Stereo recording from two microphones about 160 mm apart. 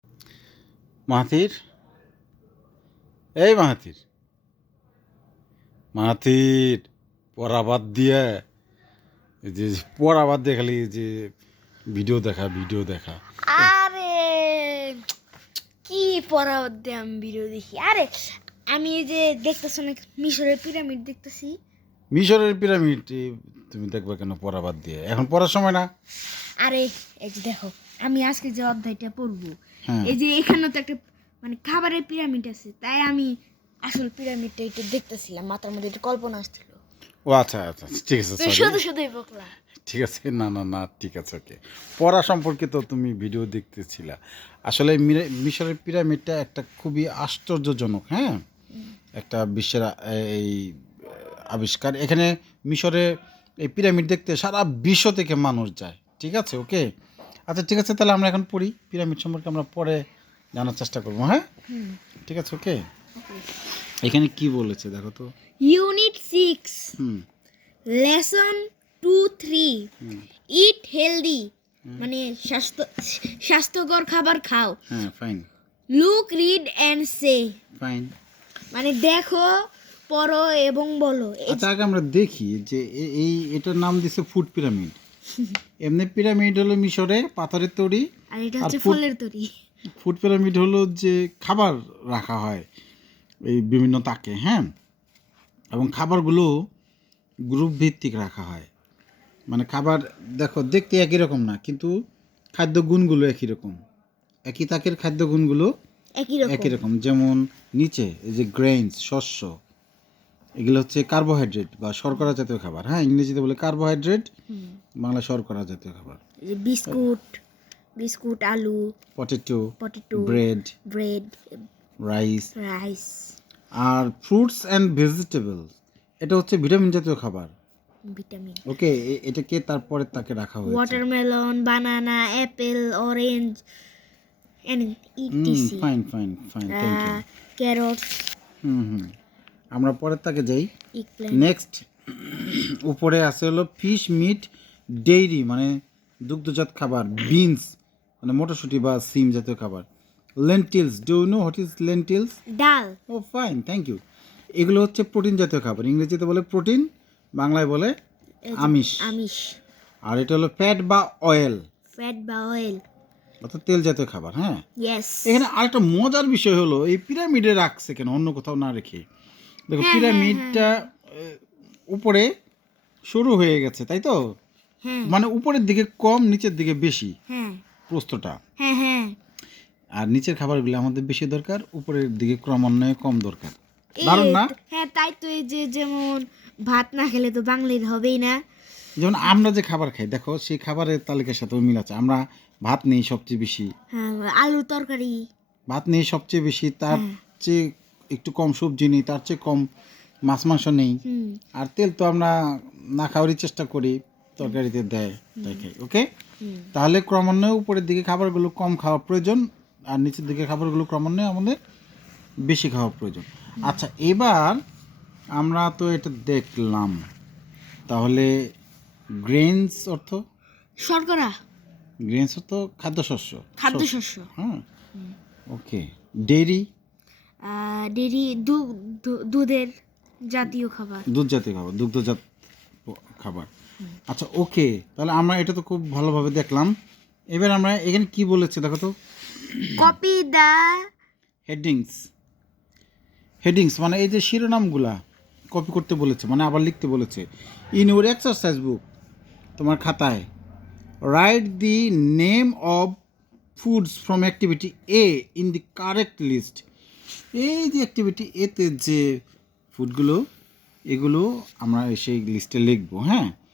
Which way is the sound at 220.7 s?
45° right (ahead or behind).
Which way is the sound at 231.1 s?
10° left (ahead or behind).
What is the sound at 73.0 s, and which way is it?
Speech, 55° right (ahead or behind).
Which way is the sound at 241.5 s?
10° left (ahead or behind).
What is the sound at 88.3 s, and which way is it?
Speech, 45° right (ahead or behind).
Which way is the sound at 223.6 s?
45° right (ahead or behind).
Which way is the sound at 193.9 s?
50° right (ahead or behind).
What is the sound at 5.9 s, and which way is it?
Speech, centre (ahead or behind).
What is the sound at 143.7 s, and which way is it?
Speech, 10° left (ahead or behind).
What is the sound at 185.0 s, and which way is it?
Speech, 50° right (ahead or behind).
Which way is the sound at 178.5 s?
55° right (ahead or behind).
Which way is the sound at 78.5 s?
40° right (ahead or behind).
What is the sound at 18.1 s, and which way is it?
A woman's voice, 35° right (ahead or behind).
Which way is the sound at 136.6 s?
45° right (ahead or behind).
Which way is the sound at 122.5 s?
55° right (ahead or behind).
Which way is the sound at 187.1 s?
45° right (ahead or behind).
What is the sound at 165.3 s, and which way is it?
Speech, 10° left (ahead or behind).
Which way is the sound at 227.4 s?
45° right (ahead or behind).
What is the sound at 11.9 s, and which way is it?
Babbling, centre (ahead or behind).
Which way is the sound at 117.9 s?
50° right (ahead or behind).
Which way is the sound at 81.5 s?
10° left (ahead or behind).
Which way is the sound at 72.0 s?
50° right (ahead or behind).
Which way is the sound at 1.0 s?
5° right (ahead or behind).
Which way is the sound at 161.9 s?
45° right (ahead or behind).